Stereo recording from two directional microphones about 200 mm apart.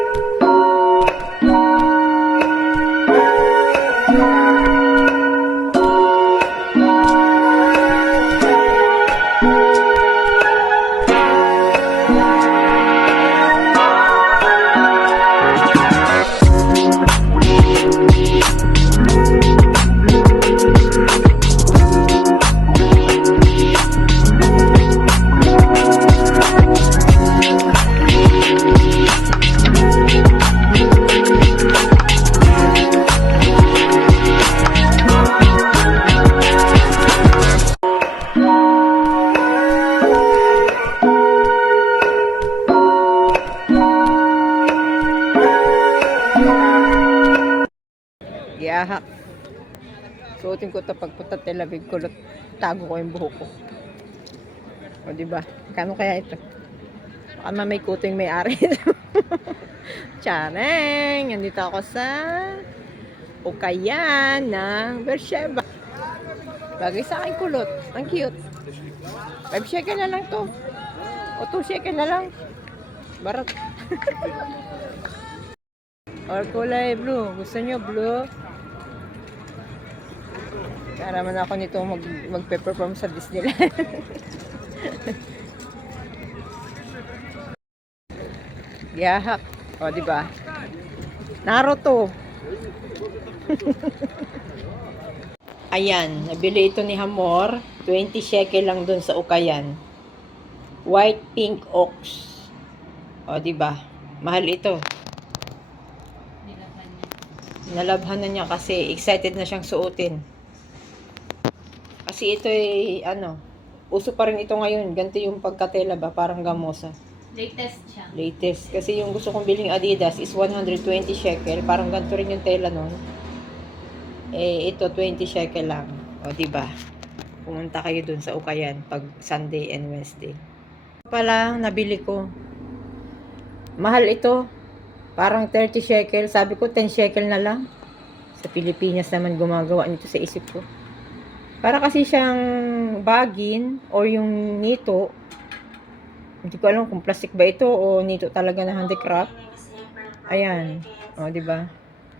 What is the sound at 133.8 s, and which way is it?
Speech, 15° right (ahead or behind).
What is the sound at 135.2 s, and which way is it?
A woman's voice, 15° right (ahead or behind).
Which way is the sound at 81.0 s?
Centre (ahead or behind).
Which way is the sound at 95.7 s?
Centre (ahead or behind).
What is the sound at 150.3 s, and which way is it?
Speech, 15° right (ahead or behind).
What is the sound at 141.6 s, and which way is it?
Speech, 10° right (ahead or behind).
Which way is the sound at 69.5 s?
Centre (ahead or behind).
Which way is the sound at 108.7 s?
5° right (ahead or behind).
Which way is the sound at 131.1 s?
5° right (ahead or behind).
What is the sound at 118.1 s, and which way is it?
A woman's voice, centre (ahead or behind).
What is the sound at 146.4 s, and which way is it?
Speech, 10° right (ahead or behind).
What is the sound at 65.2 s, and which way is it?
Speech, 5° right (ahead or behind).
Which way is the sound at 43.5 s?
Centre (ahead or behind).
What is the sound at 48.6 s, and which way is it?
Speech, centre (ahead or behind).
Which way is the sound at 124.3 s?
5° right (ahead or behind).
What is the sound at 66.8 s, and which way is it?
Speech, 5° left (ahead or behind).